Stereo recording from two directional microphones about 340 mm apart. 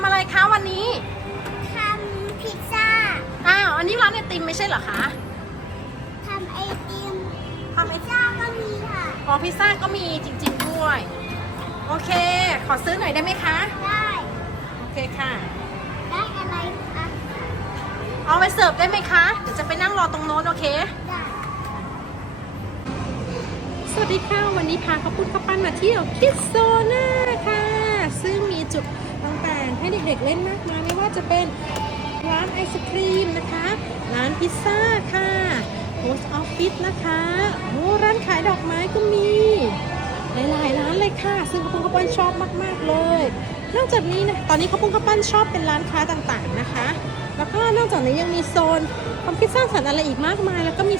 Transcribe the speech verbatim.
ทำอะไรคะวันนี้ทำพิซซ่าอ้าวอันนี้ร้านไอติมไม่ใช่เหรอคะทำไอติมทำพิซซ่าก็มีค่ะอ๋อพิซซ่าก็มีจริงๆด้วยโอเคขอซื้อหน่อยได้ไหมคะได้โอเคค่ะได้อะไรคะเอาไปเสิร์ฟได้ไหมคะเดี๋ยวจะไปนั่งรอตรงโน้นโอเคได้สวัสดีค่ะวันนี้พาข้าวปุ้นข้าวปั้นมาเที่ยวคิดโซน่าค่ะซึ่งมีจุดต่างๆให้เด็กๆเล่นมากมายไม่ว่าจะเป็นร้านไอศครีมนะคะร้านพิซซ่าค่ะโพสต์ออฟฟิศนะคะโอ้ร้านขายดอกไม้ก็มีหลายๆร้านเลยค่ะซึ่งข้าวปุ้นข้าวปั้นชอบมากๆเลยนอกจากนี้นะตอนนี้ข้าวปุ้นข้าวปั้นชอบเป็นร้านค้าต่างๆนะคะแล้วก็นอกจากนี้ยังมีโซนความคิดสร้างสรรค์อะไรอีกมากมายแล้วก็มี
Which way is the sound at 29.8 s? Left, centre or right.
Centre.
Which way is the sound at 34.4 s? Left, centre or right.
Centre.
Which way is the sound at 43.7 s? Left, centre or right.
Centre.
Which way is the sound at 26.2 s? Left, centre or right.
Centre.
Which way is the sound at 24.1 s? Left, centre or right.
Centre.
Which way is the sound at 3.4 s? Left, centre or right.
Centre.